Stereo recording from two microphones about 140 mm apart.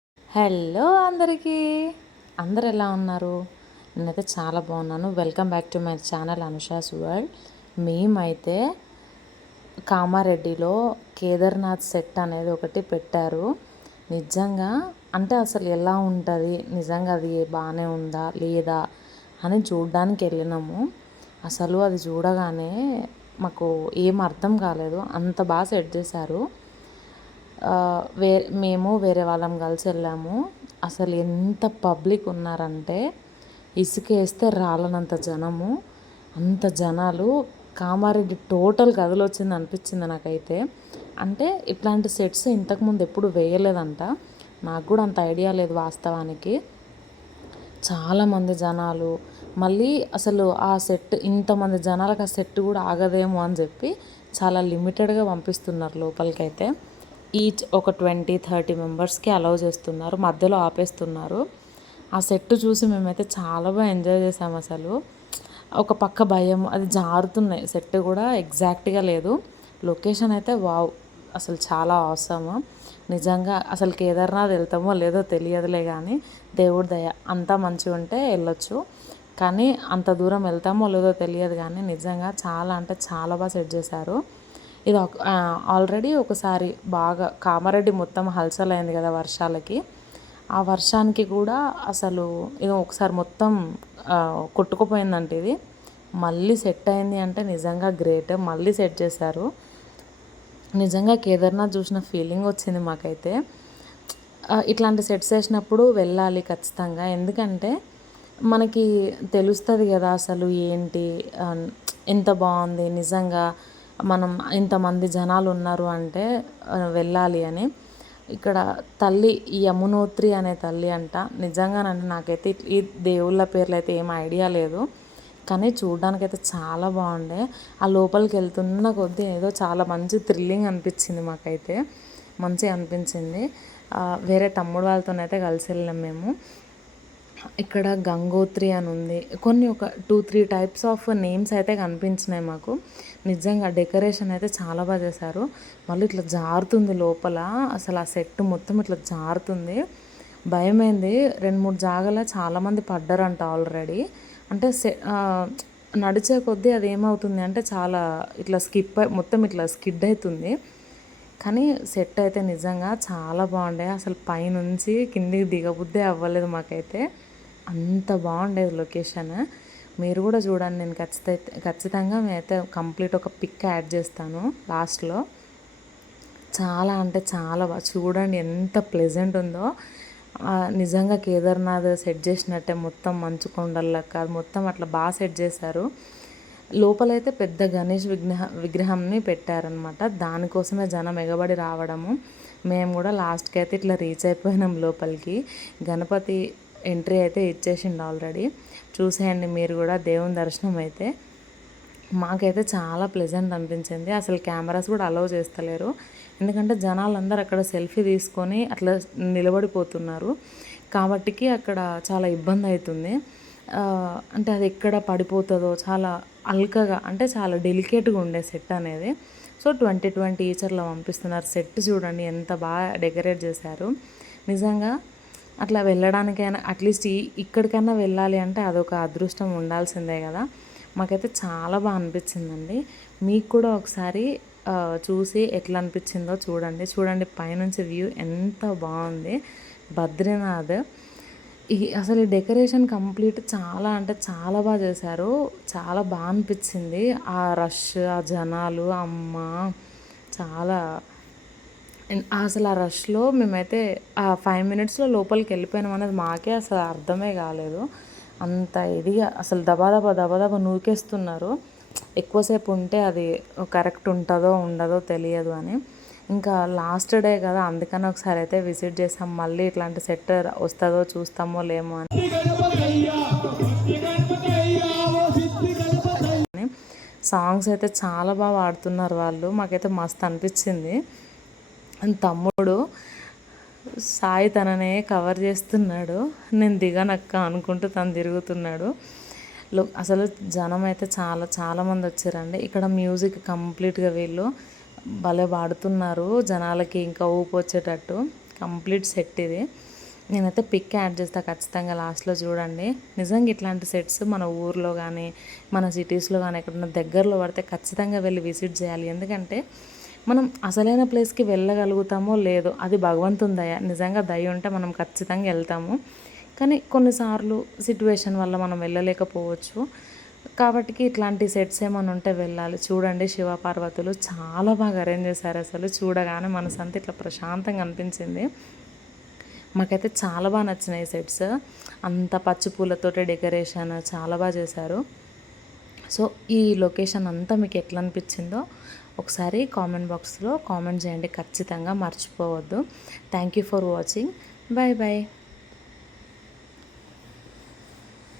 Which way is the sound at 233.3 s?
10° left (ahead or behind).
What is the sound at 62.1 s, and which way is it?
A woman's voice, 40° left (ahead or behind).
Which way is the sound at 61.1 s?
20° left (ahead or behind).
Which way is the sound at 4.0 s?
30° left (ahead or behind).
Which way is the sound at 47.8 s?
35° left (ahead or behind).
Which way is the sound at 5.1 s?
35° left (ahead or behind).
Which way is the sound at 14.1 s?
25° left (ahead or behind).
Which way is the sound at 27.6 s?
30° left (ahead or behind).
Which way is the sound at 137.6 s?
15° left (ahead or behind).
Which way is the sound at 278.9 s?
20° left (ahead or behind).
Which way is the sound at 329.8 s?
20° left (ahead or behind).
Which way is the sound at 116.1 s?
25° left (ahead or behind).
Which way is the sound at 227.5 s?
20° left (ahead or behind).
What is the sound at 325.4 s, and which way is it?
A woman's voice, 10° left (ahead or behind).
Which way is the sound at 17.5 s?
15° left (ahead or behind).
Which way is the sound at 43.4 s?
35° left (ahead or behind).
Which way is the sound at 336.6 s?
20° left (ahead or behind).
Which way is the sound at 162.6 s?
20° left (ahead or behind).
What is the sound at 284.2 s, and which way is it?
A woman's voice, 15° left (ahead or behind).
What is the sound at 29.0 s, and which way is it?
A woman's voice, 30° left (ahead or behind).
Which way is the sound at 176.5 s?
25° left (ahead or behind).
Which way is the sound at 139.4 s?
20° left (ahead or behind).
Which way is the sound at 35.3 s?
15° left (ahead or behind).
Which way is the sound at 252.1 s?
20° left (ahead or behind).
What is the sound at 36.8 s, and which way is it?
A woman's voice, 30° left (ahead or behind).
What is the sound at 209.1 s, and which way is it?
Speech, 5° left (ahead or behind).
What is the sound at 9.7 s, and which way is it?
A woman's voice, 30° left (ahead or behind).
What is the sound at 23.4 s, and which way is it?
A woman's voice, 25° left (ahead or behind).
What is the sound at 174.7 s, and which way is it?
A woman's voice, 20° left (ahead or behind).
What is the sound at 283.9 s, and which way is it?
A woman's voice, 5° right (ahead or behind).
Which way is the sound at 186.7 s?
20° left (ahead or behind).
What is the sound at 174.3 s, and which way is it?
Speech, 5° left (ahead or behind).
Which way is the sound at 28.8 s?
10° left (ahead or behind).